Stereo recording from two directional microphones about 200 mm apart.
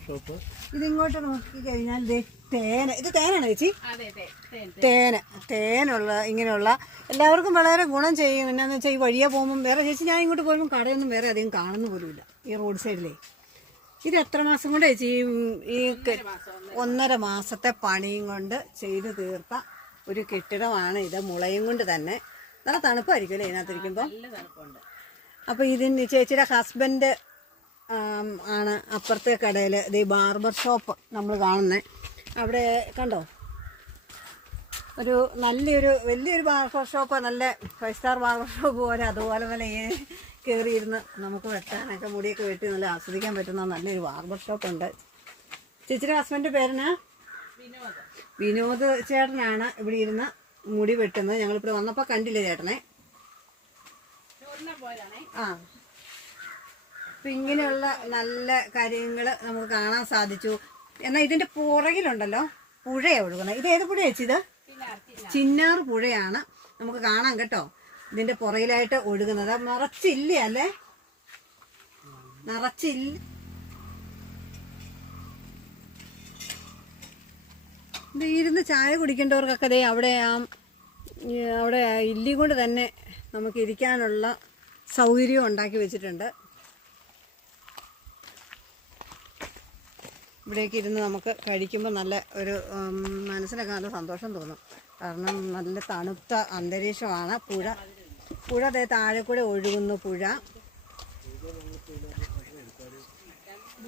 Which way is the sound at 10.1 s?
50° right (ahead or behind).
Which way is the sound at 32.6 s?
35° right (ahead or behind).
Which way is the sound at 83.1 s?
35° left (ahead or behind).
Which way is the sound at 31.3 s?
25° right (ahead or behind).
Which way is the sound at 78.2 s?
55° left (ahead or behind).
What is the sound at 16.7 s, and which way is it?
Speech, 25° right (ahead or behind).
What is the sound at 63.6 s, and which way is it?
Speech, 30° right (ahead or behind).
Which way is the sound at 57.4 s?
20° left (ahead or behind).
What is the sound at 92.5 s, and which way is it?
Speech, 10° right (ahead or behind).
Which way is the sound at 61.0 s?
50° left (ahead or behind).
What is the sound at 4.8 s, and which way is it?
Speech, 25° right (ahead or behind).